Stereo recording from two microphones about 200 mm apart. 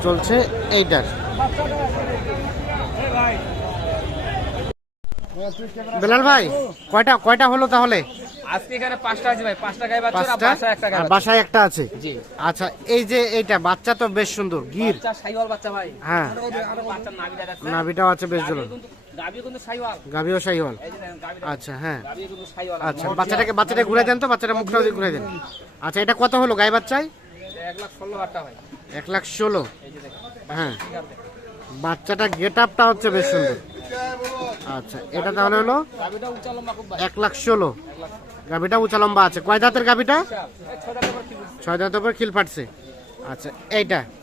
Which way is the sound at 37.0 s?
5° left (ahead or behind).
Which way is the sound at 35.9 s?
25° left (ahead or behind).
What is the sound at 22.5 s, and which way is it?
Speech, 15° left (ahead or behind).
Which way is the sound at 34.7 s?
10° left (ahead or behind).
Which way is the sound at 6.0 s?
10° left (ahead or behind).